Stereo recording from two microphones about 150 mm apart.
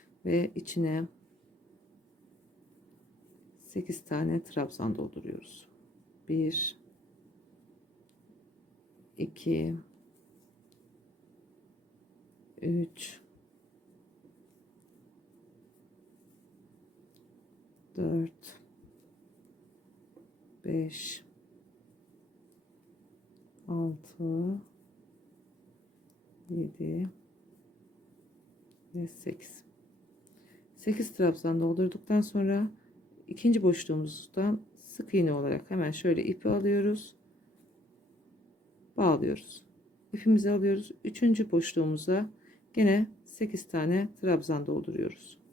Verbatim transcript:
Ve içine sekiz tane trabzan dolduruyoruz. bir iki üç dört beş altı yedi ve sekiz. sekiz trabzan doldurduktan sonra ikinci boşluğumuzdan sık iğne olarak hemen şöyle ipi alıyoruz, bağlıyoruz. İpimizi alıyoruz. Üçüncü boşluğumuza gene sekiz tane trabzan dolduruyoruz.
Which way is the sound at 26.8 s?
65° left (ahead or behind).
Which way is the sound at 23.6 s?
50° left (ahead or behind).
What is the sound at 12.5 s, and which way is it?
Speech, 60° left (ahead or behind).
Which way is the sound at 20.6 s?
60° left (ahead or behind).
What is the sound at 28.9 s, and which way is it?
Speech, 65° left (ahead or behind).